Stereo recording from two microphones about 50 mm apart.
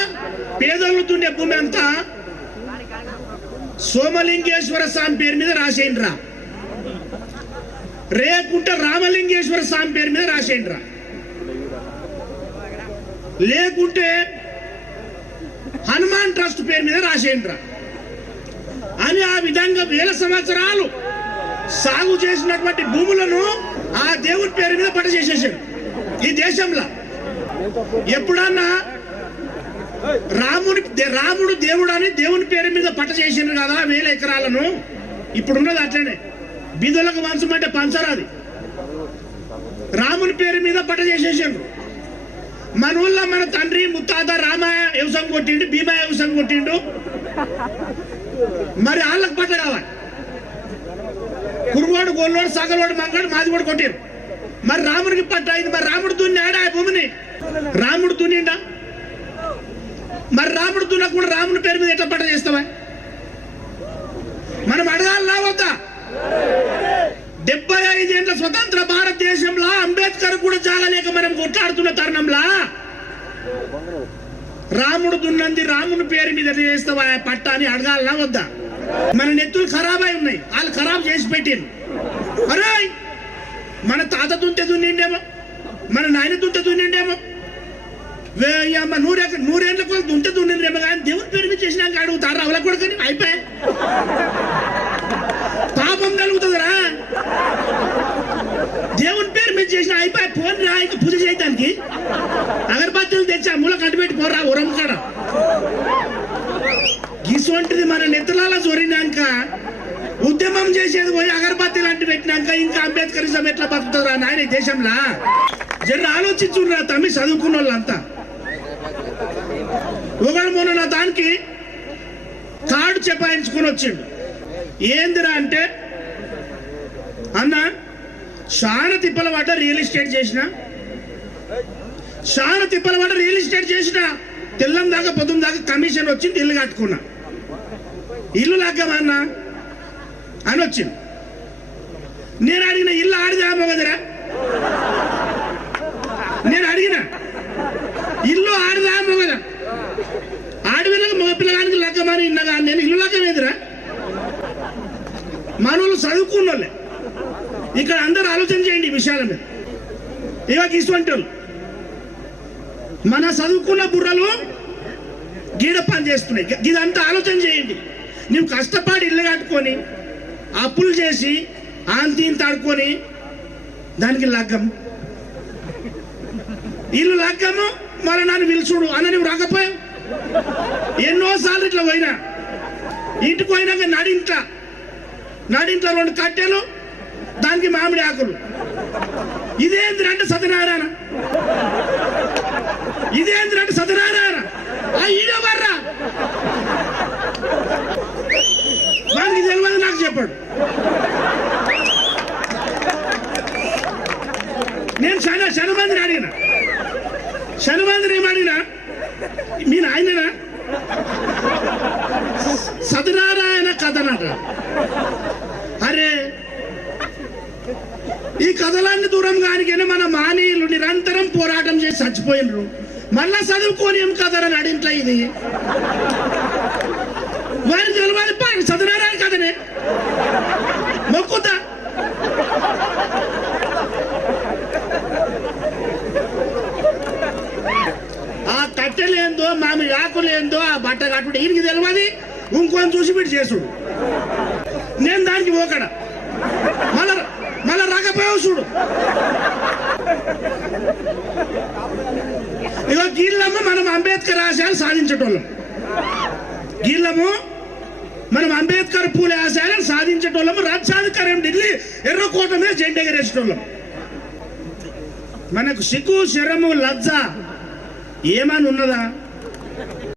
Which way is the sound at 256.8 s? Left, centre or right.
Left.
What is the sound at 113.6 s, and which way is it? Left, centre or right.
A man's voice, left.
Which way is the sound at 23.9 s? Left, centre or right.
Left.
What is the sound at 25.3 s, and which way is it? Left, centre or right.
Chatter, left.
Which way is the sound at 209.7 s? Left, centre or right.
Left.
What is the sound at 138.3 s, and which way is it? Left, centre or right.
A man's voice, left.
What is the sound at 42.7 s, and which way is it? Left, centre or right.
A man's voice, left.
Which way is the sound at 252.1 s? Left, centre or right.
Left.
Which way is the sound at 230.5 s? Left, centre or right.
Left.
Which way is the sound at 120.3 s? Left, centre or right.
Left.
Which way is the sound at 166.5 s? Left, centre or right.
Left.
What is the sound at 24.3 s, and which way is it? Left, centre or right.
Speech, left.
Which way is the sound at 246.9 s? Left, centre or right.
Left.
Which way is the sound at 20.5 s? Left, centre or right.
Left.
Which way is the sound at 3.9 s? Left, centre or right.
Left.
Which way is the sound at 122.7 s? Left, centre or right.
Left.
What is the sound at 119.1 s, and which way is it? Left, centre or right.
Chatter, centre.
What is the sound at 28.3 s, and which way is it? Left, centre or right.
A man's voice, left.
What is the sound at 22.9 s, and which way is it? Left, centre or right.
Speech, left.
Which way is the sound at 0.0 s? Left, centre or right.
Left.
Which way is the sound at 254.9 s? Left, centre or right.
Left.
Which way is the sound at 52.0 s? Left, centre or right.
Centre.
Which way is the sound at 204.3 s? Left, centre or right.
Left.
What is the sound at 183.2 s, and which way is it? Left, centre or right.
A man's voice, left.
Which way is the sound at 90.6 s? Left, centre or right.
Left.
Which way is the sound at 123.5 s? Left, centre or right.
Left.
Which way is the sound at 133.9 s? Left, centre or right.
Left.